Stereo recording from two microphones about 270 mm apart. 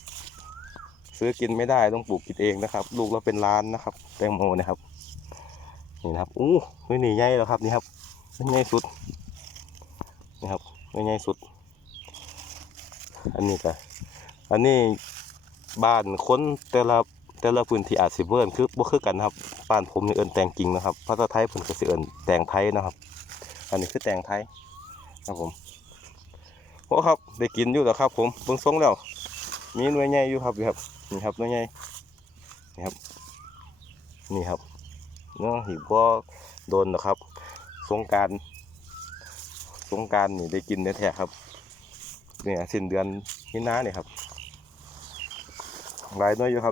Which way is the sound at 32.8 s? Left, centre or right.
Centre.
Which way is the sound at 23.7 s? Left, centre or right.
Centre.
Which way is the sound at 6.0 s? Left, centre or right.
Centre.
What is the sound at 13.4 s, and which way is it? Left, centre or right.
Speech, centre.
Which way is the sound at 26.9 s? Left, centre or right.
Centre.